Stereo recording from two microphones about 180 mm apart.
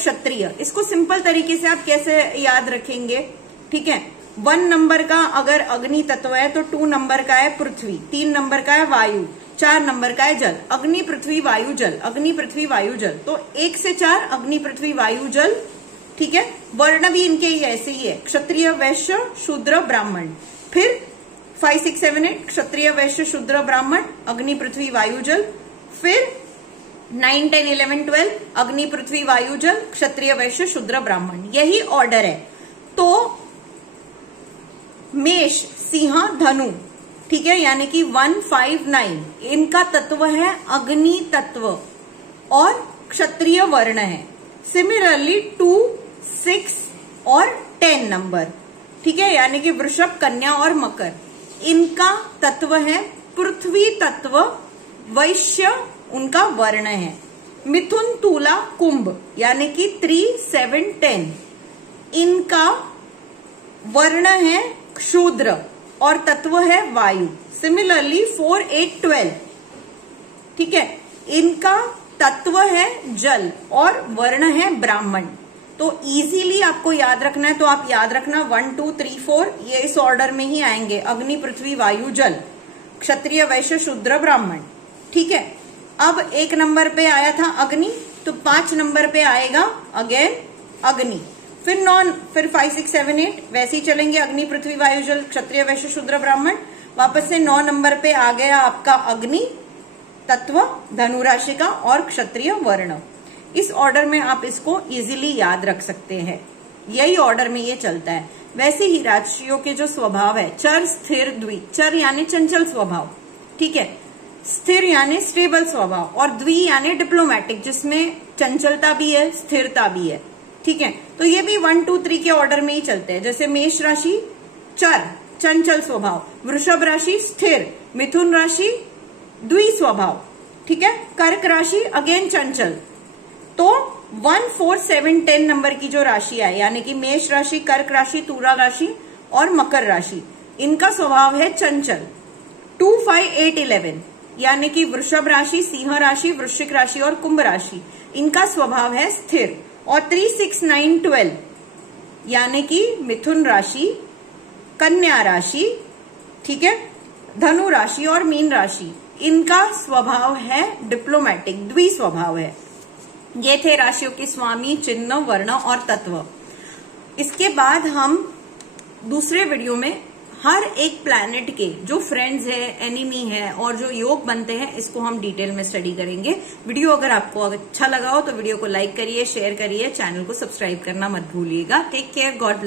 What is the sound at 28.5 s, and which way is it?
A woman's voice, 10° left (ahead or behind).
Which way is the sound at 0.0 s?
10° left (ahead or behind).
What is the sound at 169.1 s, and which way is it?
A woman's voice, 10° left (ahead or behind).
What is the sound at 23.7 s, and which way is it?
A woman's voice, 10° left (ahead or behind).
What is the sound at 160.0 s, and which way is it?
A woman's voice, 10° left (ahead or behind).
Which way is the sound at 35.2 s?
10° left (ahead or behind).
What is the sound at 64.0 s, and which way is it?
A woman's voice, 10° left (ahead or behind).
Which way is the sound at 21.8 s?
10° left (ahead or behind).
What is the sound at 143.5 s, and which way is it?
A woman's voice, 10° left (ahead or behind).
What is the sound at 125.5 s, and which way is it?
A woman's voice, 10° left (ahead or behind).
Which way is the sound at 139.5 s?
10° left (ahead or behind).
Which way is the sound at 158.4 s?
10° left (ahead or behind).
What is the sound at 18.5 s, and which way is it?
A woman's voice, 10° left (ahead or behind).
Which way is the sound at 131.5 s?
10° left (ahead or behind).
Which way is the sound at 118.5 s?
10° left (ahead or behind).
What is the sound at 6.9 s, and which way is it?
A woman's voice, 10° left (ahead or behind).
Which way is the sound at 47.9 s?
10° left (ahead or behind).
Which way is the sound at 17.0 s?
10° left (ahead or behind).